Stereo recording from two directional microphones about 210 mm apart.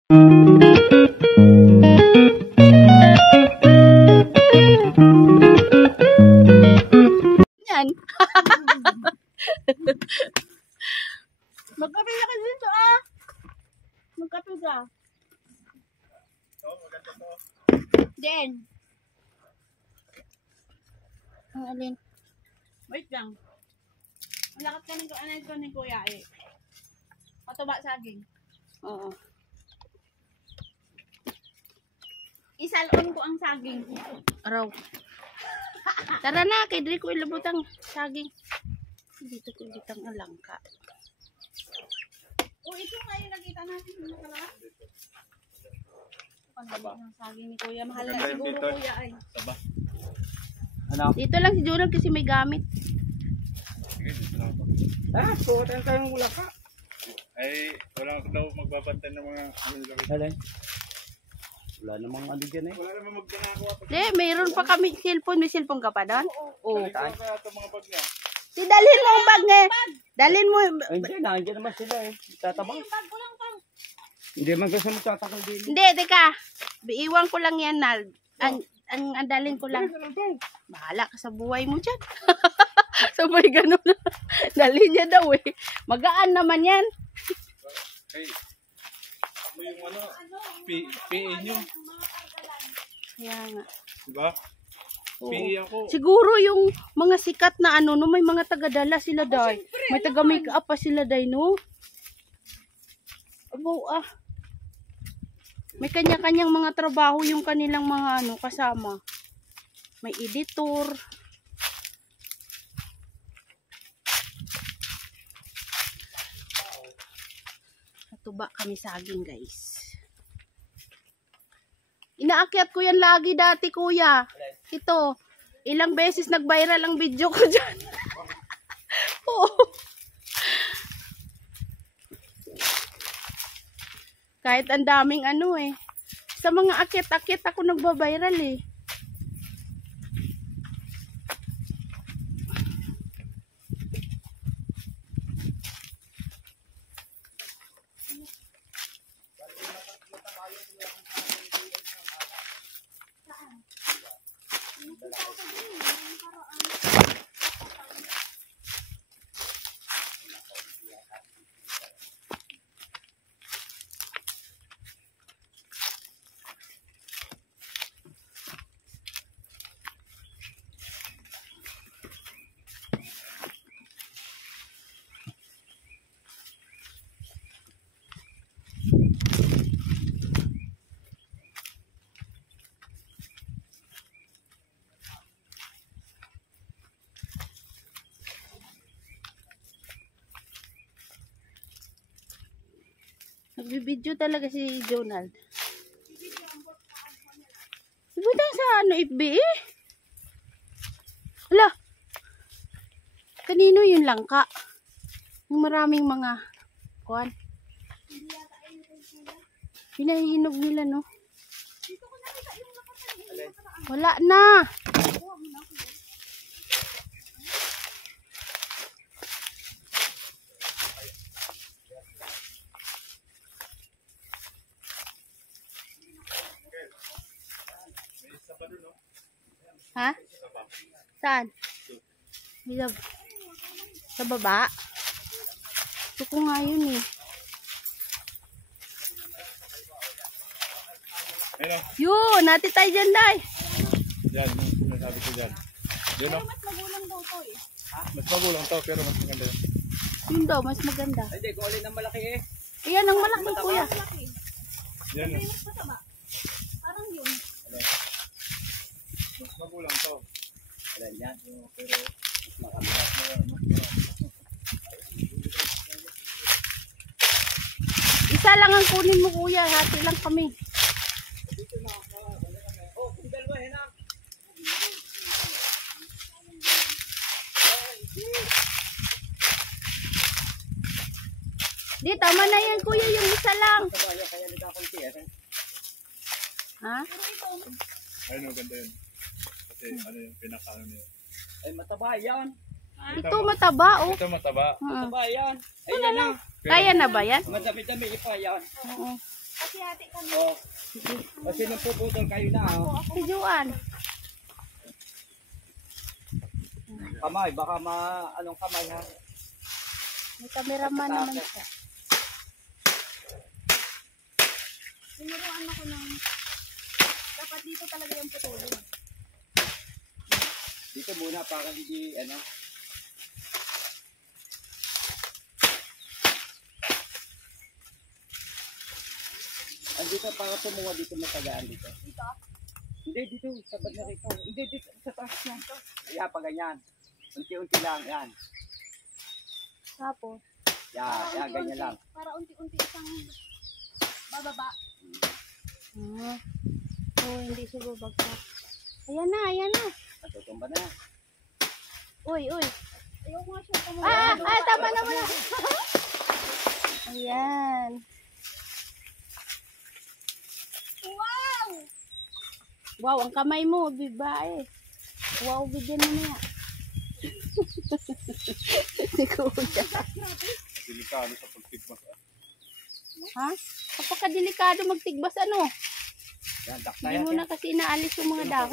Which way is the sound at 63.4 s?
35° right (ahead or behind).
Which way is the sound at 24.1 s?
50° left (ahead or behind).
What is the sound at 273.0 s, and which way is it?
Music, 55° right (ahead or behind).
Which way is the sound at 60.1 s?
40° right (ahead or behind).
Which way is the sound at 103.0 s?
5° right (ahead or behind).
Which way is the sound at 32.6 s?
55° left (ahead or behind).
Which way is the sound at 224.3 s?
15° right (ahead or behind).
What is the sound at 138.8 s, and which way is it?
Music, centre (ahead or behind).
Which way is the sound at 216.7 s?
5° left (ahead or behind).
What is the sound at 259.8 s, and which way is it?
Speech, centre (ahead or behind).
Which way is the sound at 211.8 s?
15° right (ahead or behind).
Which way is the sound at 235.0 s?
Centre (ahead or behind).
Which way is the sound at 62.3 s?
45° right (ahead or behind).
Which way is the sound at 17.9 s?
35° left (ahead or behind).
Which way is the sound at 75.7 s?
Centre (ahead or behind).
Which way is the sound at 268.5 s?
10° left (ahead or behind).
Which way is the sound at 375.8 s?
40° left (ahead or behind).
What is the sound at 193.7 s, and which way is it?
Speech, 10° left (ahead or behind).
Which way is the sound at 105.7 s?
10° left (ahead or behind).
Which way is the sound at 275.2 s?
15° right (ahead or behind).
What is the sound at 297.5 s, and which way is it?
Speech, 30° right (ahead or behind).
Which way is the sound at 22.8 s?
50° left (ahead or behind).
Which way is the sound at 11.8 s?
45° left (ahead or behind).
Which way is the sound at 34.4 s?
15° right (ahead or behind).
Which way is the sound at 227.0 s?
10° right (ahead or behind).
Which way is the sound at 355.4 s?
15° left (ahead or behind).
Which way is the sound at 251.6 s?
15° right (ahead or behind).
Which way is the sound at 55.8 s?
50° right (ahead or behind).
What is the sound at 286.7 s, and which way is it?
Speech, 10° left (ahead or behind).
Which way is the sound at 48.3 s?
20° left (ahead or behind).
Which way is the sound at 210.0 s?
15° left (ahead or behind).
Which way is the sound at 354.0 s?
10° right (ahead or behind).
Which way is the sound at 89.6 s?
25° right (ahead or behind).